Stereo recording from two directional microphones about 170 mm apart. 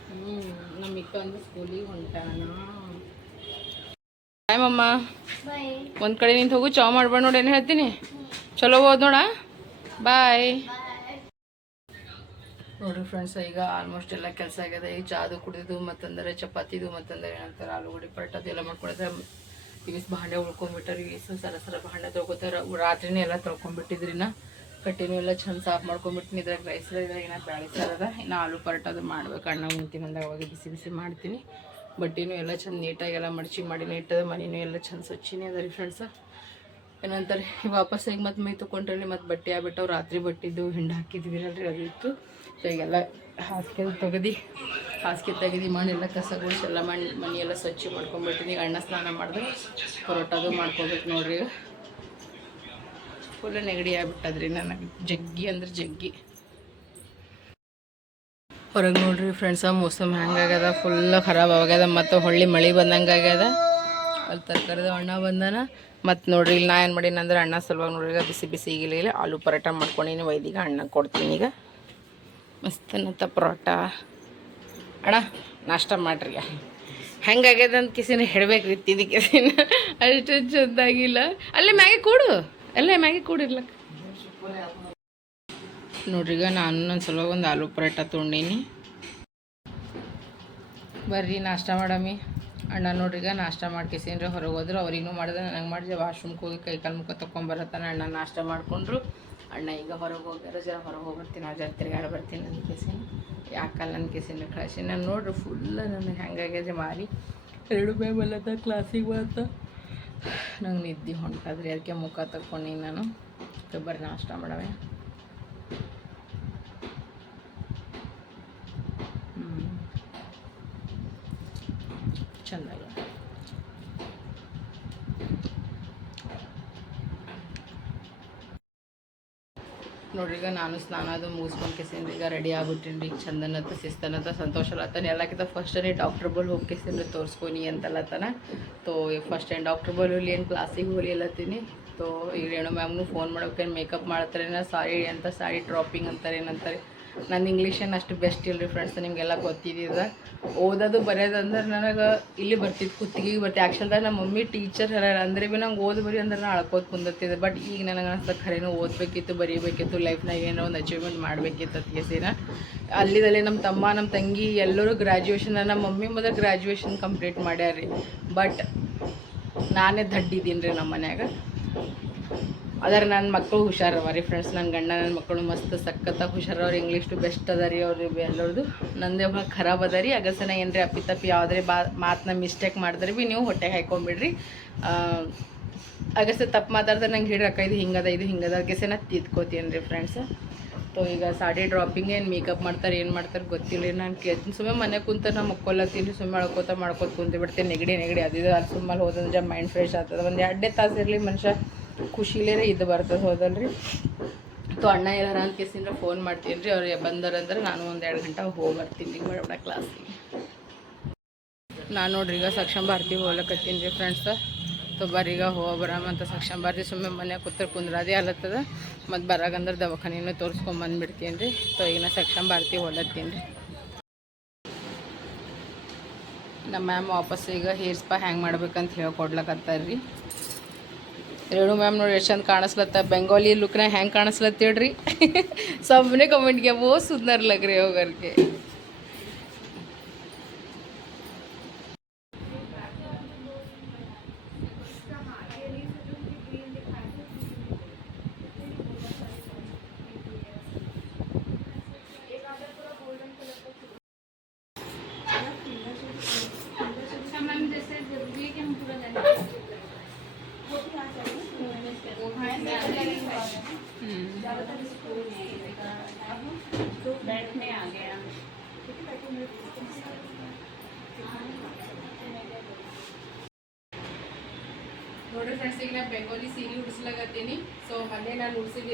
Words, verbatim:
ನಮ್ಮಿಕ್ಕ ಅಂದ್ರೆ ಸ್ಕೂಲಿಗೆ ಹೊಂಟಾನ. ಬಾಯ್ ಮಮ್ಮ. ಒಂದು ಕಡೆ ನಿಂತು ಹೋಗು, ಚಾವ್ ಮಾಡ್ಬೇಡ ನೋಡಿ, ಏನು ಹೇಳ್ತೀನಿ. ಚಲೋ ಹೋದ್ ನೋಡ. ಬಾಯ್. ನೋಡಿರಿ ಫ್ರೆಂಡ್ಸ್, ಈಗ ಆಲ್ಮೋಸ್ಟ್ ಎಲ್ಲ ಕೆಲಸ ಆಗ್ಯದ. ಈಗ ಚಾದು ಕುಡಿದು ಮತ್ತಂದರೆ ಚಪಾತಿದು ಮತ್ತಂದರೆ ಏನಂತಾರೆ ಆಲೂಗಡ್ಡೆ ಪರೋಟ ಅದೆಲ್ಲ ಮಾಡ್ಕೊಂಡಿದ್ರೆ ಇವಿಸ್ ಭಾಂಡೆ ಉಳ್ಕೊಂಡ್ಬಿಟ್ಟಾರೆ. ಇವಿಸು ಸರ ಸರ ಭಾಂಡೆ ತೊಳ್ಕೊತಾರೆ. ರಾತ್ರಿನೇ ಎಲ್ಲ ತೊಳ್ಕೊಂಡ್ಬಿಟ್ಟಿದ್ರಿನ ಕಟ್ಟಿನೂ ಎಲ್ಲ ಚಂದ ಸಾಫ್ ಮಾಡ್ಕೊಂಡ್ಬಿಟ್ಟಿನಿ. ಇದ್ರಾಗ ರೈಸ್ ಇದ್ರಾಗ ಏನೋ ಬ್ಯಾಳಿ ಸಾರದ ಇನ್ನು ಆಲೂ ಪರೋಟ ಅದು ಮಾಡ್ಬೇಕು. ಅಣ್ಣ ಉಣ್ತೀನಿ ಅಂದಾಗ ಅವಾಗ ಬಿಸಿ ಬಿಸಿ ಮಾಡ್ತೀನಿ. ಬಟ್ಟೆನೂ ಎಲ್ಲ ಚಂದ ನೀಟಾಗಿ ಎಲ್ಲ ಮಡಚಿ ಮಾಡಿ ನೀಟದ ಮನೆಯೂ ಎಲ್ಲ ಚಂದ ಸ್ವಚ್ಛನೇ ಅದ ರೀ ಫ್ರೆಂಡ್ಸ. ಏನಂತಾರೆ ವಾಪಸ್ ಈಗ ಮತ್ತೆ ಮೈ ತೊಗೊಂಡ್ರಲ್ಲಿ ಮತ್ತು ಬಟ್ಟೆ ಆಗ್ಬಿಟ್ಟವು. ರಾತ್ರಿ ಬಟ್ಟಿದ್ದು ಹಿಂಡು ಹಾಕಿದ್ವಿ ಅಲ್ರಿ, ಅದು ಇತ್ತು. ಈಗೆಲ್ಲ ಹಾಸಿಗೆ ತೆಗೆದು ಹಾಸಿಗೆ ತೆಗೆದು ಮಣ್ಣೆಲ್ಲ ಕಸಗೊಳಿಸಿ ಎಲ್ಲ ಮಣ್ಣು ಮನೆಯೆಲ್ಲ ಸ್ವಚ್ಛ ಮಾಡ್ಕೊಂಡ್ಬಿಟ್ಟಿನಿ. ಅಣ್ಣ ಸ್ನಾನ ಮಾಡಿದ್ರೆ ಪರೋಟದು ಮಾಡ್ಕೊಬೇಕು ನೋಡ್ರಿ. ಫುಲ್ ನೆಗಡಿ ಆಗ್ಬಿಟ್ಟದ್ರಿ ನನಗೆ, ಜಗ್ಗಿ ಅಂದ್ರೆ ಜಗ್ಗಿ. ಹೊರಗೆ ನೋಡ್ರಿ ಫ್ರೆಂಡ್ಸ, ಮೋಸಮ್ ಹೆಂಗಾಗ್ಯದ, ಫುಲ್ ಖರಾಬ್ ಆಗ್ಯದ. ಮತ್ತು ಹೊಳ್ಳಿ ಮಳೆ ಬಂದಂಗೆ ಆಗ್ಯದ. ಅಲ್ಲಿ ತರಕಾರಿದ ಅಣ್ಣ ಬಂದಾನ. ಮತ್ತು ನೋಡ್ರಿ ಇಲ್ಲಿ ನಾ ಏನು ಮಾಡೀನಿ ಅಂದ್ರೆ ಅಣ್ಣ ಸಲುವಾಗಿ ನೋಡ್ರಿ ಈಗ ಬಿಸಿ ಬಿಸಿ ಈಗಿಲ್ಲ ಆಲೂ ಪರೋಟ ಮಾಡ್ಕೊಂಡಿನಿ. ವೈದಿಗ ಅಣ್ಣ ಕೊಡ್ತೀನಿ ಈಗ. ಮಸ್ತನಂತ ಪರೋಟ. ಅಣ್ಣ ನಾಷ್ಟ ಮಾಡ್ರಿ. ಹೆಂಗಾಗ್ಯದ ಅಂತ ಕಿಸಿನ ಹೇಳ್ಬೇಕು ರೀ, ತಿಂದು ಕಿಸಿನ ಅಷ್ಟು ಚಂದಾಗಿಲ್ಲ. ಅಲ್ಲೇ ಮ್ಯಾಗಿ ಕೂಡು, ಅಲ್ಲೇ ಮ್ಯಾಗಿ ಕೂಡಿರ್ಲಕ್ಕ ನೋಡ್ರಿ. ಈಗ ನಾನು ನನ್ನ ಸಲುವಾಗಿ ಒಂದು ಆಲೂ ಪರೋಟ ತೊಗೊಂಡೀನಿ. ಬರ್ರಿ ನಾಷ್ಟ ಮಾಡಮ್ಮಿ. ಅಣ್ಣ ನೋಡ್ರಿ ಈಗ ನಾಷ್ಟ ಮಾಡ್ಕೇಸಿನ್ರಿ ಹೊರಗೆ ಹೋದ್ರು. ಅವ್ರಿಗೂ ಮಾಡಿದೆ, ನನಗೆ ಮಾಡಿದೆ. ವಾಶ್ರೂಮ್ಗೆ ಹೋಗಿ ಕೈ ಕಾಲು ಮುಖ ತೊಗೊಂಬರತ್ತಾನೆ. ಅಣ್ಣ ನಾಷ್ಟ ಮಾಡಿಕೊಂಡ್ರು. ಅಣ್ಣ ಈಗ ಹೊರಗೆ ಹೋಗ್ಯಾರ. ಜರ ಹೊರಗೆ ಹೋಗ್ಬರ್ತೀನಿ, ಆ ಜರ ತಿರ್ಗಾಡಿ ಬರ್ತೀನಿ ನನ್ನ ಕೇಸಿನ. ಯಾಕಲ್ಲ ನನ್ನ ಕೇಸಿನ ಕಳಿಸಿ ನಾನು ನೋಡ್ರಿ ಫುಲ್ಲ ನನಗೆ ಹೆಂಗಾಗ್ಯದೆ ಮಾರಿ. ಎರಡು ಬೇ ಬಲ್ಲದ ಕ್ಲಾಸಿಗೆ ಬಂತ ನಂಗೆ ನಿದ್ದೆ ಹೊಂಟಾದ್ರಿ, ಅದಕ್ಕೆ ಮುಖ ತಗೊಂಡು ನಾನು ಬರ್ರಿ ನಾಷ್ಟ ಮಾಡವೆ. ಹ್ಞೂ ಚಂದಾಗಿ ನೋಡ್ರಿ. ಈಗ ನಾನು ಸ್ನಾನ ಅದು ಮುಗಿಸ್ಕೊಂಡು ಕೇಸಿನ್ರಿ ಈಗ ರೆಡಿ ಆಗ್ಬಿಟ್ಟಿನಿ. ಈಗ ಚಂದನತ್ತ ಶಿಸ್ತನತ್ತ ಸಂತೋಷಲತ್ತಾನೆ. ಎಲ್ಲಕ್ಕಿಂತ ಫಸ್ಟನೇ ಡಾಕ್ಟ್ರ್ ಬಲ್ ಹೋಗಿ ಕೇಸಿನ್ರಿ ತೋರಿಸ್ಕೊನಿ ಅಂತಲ್ಲತ್ತಾನ. ತೋ ಫಸ್ಟ್ ಏನು ಡಾಕ್ಟ್ರ್ ಬಲ್ ಹೋಗ್ಲಿ ಏನು ಕ್ಲಾಸಿಗೆ ಹೋಗ್ಲಿ ಎಲ್ಲತ್ತೀನಿ. ತೋ ಈಗ ರೇಣು ಮ್ಯಾಮ್ನು ಫೋನ್ ಮಾಡೋಕೇನು ಮೇಕಪ್ ಮಾಡ್ತಾರೆ ಸಾರಿ ಅಂತ, ಸಾರಿ ಡ್ರಾಪಿಂಗ್ ಅಂತಾರೆ ಏನಂತಾರೆ. ನನ್ನ ಇಂಗ್ಲೀಷ್ ಏನು ಅಷ್ಟು ಬೆಸ್ಟ್ ಇಲ್ಲ ರೀ ಫ್ರೆಂಡ್ಸ್, ನಿಮಗೆಲ್ಲ ಗೊತ್ತಿದ್ದ. ಓದೋದು ಬರೆಯೋದಂದ್ರೆ ನನಗೆ ಇಲ್ಲಿ ಬರ್ತಿದ್ದು ಕುತ್ತಿಗೆ ಬರ್ತಿ. ಆ್ಯಕ್ಚುಲ್ದಾಗ ನಮ್ಮ ಮಮ್ಮಿ ಟೀಚರ್ ಹೇಳ ಅಂದರೆ ಭೀ ನಂಗೆ ಓದ್ ಬರೀ ಅಂದ್ರೆ ನಾನು ಅಳ್ಕೋದು ಕುಂದಿರ್ತಿದ್ದೆ. ಬಟ್ ಈಗ ನನಗೆ ಅನ್ಸ್ತಾ ಖರೇನೋ ಓದಬೇಕಿತ್ತು, ಬರೀಬೇಕಿತ್ತು, ಲೈಫ್ನಾಗ ಏನೋ ಒಂದು ಅಚೀವ್ಮೆಂಟ್ ಮಾಡಬೇಕಿತ್ತು ಅದಕ್ಕೆಸಿನ. ಅಲ್ಲಿದಲ್ಲಿ ನಮ್ಮ ತಮ್ಮ ನಮ್ಮ ತಂಗಿ ಎಲ್ಲರೂ ಗ್ರ್ಯಾಜುಯೇಷನ್, ನಮ್ಮ ಮಮ್ಮಿ ಮೊದಲು ಗ್ರ್ಯಾಜುಯೇಷನ್ ಕಂಪ್ಲೀಟ್ ಮಾಡ್ಯಾರ ರೀ. ಬಟ್ ನಾನೇ ದಡ್ಡಿದ್ದೀನಿ ರೀ ನಮ್ಮ ಮನ್ಯಾಗ. ಆದರೆ ನನ್ನ ಮಕ್ಕಳು ಹುಷಾರವ ರೀ ಫ್ರೆಂಡ್ಸ್. ನನ್ನ ಗಂಡ ನನ್ನ ಮಕ್ಕಳು ಮಸ್ತ್ ಸಖತ್ತಾಗಿ ಹುಷಾರವ್ರು. ಇಂಗ್ಲೀಷ್ದು ಬೆಸ್ಟ್ ಅದ ರೀ ಅವ್ರಿಗೆ ಎಲ್ಲರದು. ನಂದೇ ಒಬ್ಬ ಖರಾಬ್ ಅದ ರೀ. ಅಗಸನ ಏನು ರೀ ಅಪ್ಪಿ ತಪ್ಪಿ ಯಾವುದೇ ಬಾ ಮಾತನ್ನ ಮಿಸ್ಟೇಕ್ ಮಾಡಿದ್ರೆ ಭೀ ನೀವು ಹೊಟ್ಟೆಗೆ ಹಾಕ್ಕೊಂಬಿಡ್ರಿ. ಅಗಸ ತಪ್ಪು ಮಾತಾಡ್ತಾರೆ ನಂಗೆ ಹಿಡ್ರಕ್ಕ ಇದು ಹಿಂಗದ ಇದು ಹಿಂಗದ ಅದಕ್ಕೆ ನಾ ತಿದ್ಕೋತೀನಿ ರೀ ಫ್ರೆಂಡ್ಸ್. ತೋ ಈಗ ಸಾಡಿ ಡ್ರಾಪಿಂಗ್ ಏನು ಮೇಕಪ್ ಮಾಡ್ತಾರೆ ಏನು ಮಾಡ್ತಾರೆ ಗೊತ್ತಿಲ್ಲ ರೀ. ನಾನು ಕೇಳ್ತೀನಿ ಸುಮ್ಮನೆ ಮನೆ ಕುಂತ ನಾ ಮಕ್ಕೊಲ್ಲತ್ತೀನಿ, ಸುಮ್ಮನೆ ಮಾಡ್ಕೋತ ಮಾಡ್ಕೋತ ಕುಂತು ಬಿಡ್ತೀನಿ. ನೆಗಡಿ ನೆಗಡಿ ಅದಿದ್ದು ಅಲ್ಲಿ ಸುಮ್ಮನೆ ಹೋದಂದ್ರೆ ಮೈಂಡ್ ಫ್ರೆಶ್ ಆಗ್ತದೆ. ಒಂದು ಎರಡೇ ತಾಸು ಇರಲಿ ಮನುಷ್ಯ ಖುಷಿಲೇ ಇದು ಬರ್ತದೆ ಹೋದಲ್ರಿ. ತೋ ಅಣ್ಣ ಎಲ್ಲಾರ ಅಂತ ಕೇಸಿಂದ್ರೆ ಫೋನ್ ಮಾಡ್ತೀನಿ ರೀ. ಅವ್ರು ಬಂದರಂದ್ರೆ ನಾನು ಒಂದು ಎರಡು ಗಂಟೆ ಹೋಗಿ ಬರ್ತೀನಿ ರೀ ಬಡ ಕ್ಲಾಸಿಗೆ. ನಾನು ನೋಡ್ರಿ ಈಗ ಸಕ್ಷಮ ಭಾರತಿ ಹೋಗ್ಲಕತ್ತೀನಿ ರೀ ಫ್ರೆಂಡ್ಸ. ತೋ ಬರೀಗ ಹೋಗಿ ಬರಾಮಂತ ಸಕ್ಷಮ ಭಾರತಿ ಸುಮ್ಮನೆ ಮನೆ ಕೂತ್ರೆ ಕುಂದ್ರದೇ ಅಲ್ಲತ್ತದ. ಮತ್ತು ಬರಾಗಂದ್ರೆ ದವಾಖಾನೆನೂ ತೋರಿಸ್ಕೊಂಬಂದ್ಬಿಡ್ತೀನಿ ರೀ. ತೋ ಈಗ ನಾ ಸಕ್ಷಮ ಭಾರತಿ ಹೋಗ್ಲತ್ತೀನಿ ರೀ. ನಮ್ಮ ಮ್ಯಾಮ್ ವಾಪಸ್ ಈಗ ಹೇರ್ ಸ್ಪಾ ಹ್ಯಾಂಗೆ ಮಾಡ್ಬೇಕಂತ ಹೇಳ್ಕೊಡ್ಲಕತ್ತಾರೆ ರೀ. ರೇಣು ಮ್ಯಾಮ್ ನೋಡಿ ಎಷ್ಟು ಚಂದ ಕಾಣಿಸ್ಲತ್ತ. ಬೆಂಗಾಲಿ ಲುಕ್ನ ಹೆಂಗೆ ಕಾಣಿಸ್ಲತ್ತೇಳ್ರಿ. सबने कमेंट किया वो सुंदर लग रहे हो करके. बैठने आ गया ನೋಡ್ರಿ ಫ್ರೆಂಡ್ಸ್, ಈಗ ನಾ ಬೆಂಗಾಲಿ ಸೀರೆ ಉಡಿಸ್ಲಾಗತ್ತೀನಿ. ಸೊ ಮೊನ್ನೆ ನಾನು ಉಡಿಸಿ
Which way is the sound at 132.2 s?
5° right (ahead or behind).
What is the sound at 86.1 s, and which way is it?
A woman's voice, centre (ahead or behind).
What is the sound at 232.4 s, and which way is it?
Speech, 5° right (ahead or behind).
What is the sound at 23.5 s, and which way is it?
Speech, centre (ahead or behind).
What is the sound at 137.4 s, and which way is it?
Speech, 5° left (ahead or behind).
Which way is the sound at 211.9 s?
5° right (ahead or behind).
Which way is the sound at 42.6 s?
20° right (ahead or behind).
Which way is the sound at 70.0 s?
Centre (ahead or behind).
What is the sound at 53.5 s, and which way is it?
Speech, 5° right (ahead or behind).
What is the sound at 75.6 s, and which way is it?
A woman's voice, centre (ahead or behind).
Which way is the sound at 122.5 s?
5° left (ahead or behind).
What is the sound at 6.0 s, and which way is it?
Speech, 5° right (ahead or behind).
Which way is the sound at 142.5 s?
5° left (ahead or behind).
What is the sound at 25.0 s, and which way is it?
Speech, 15° right (ahead or behind).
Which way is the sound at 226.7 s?
Centre (ahead or behind).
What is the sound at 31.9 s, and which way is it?
Speech, 15° right (ahead or behind).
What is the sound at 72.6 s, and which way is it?
A woman's voice, centre (ahead or behind).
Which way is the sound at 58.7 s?
Centre (ahead or behind).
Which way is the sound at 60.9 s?
15° left (ahead or behind).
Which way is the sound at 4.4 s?
10° right (ahead or behind).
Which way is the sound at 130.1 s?
5° left (ahead or behind).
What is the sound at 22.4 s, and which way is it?
Speech, 10° right (ahead or behind).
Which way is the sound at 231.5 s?
Centre (ahead or behind).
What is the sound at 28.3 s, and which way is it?
Speech, 10° right (ahead or behind).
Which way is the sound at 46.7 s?
15° right (ahead or behind).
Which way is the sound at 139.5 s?
Centre (ahead or behind).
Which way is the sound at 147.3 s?
5° left (ahead or behind).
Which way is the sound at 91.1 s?
5° left (ahead or behind).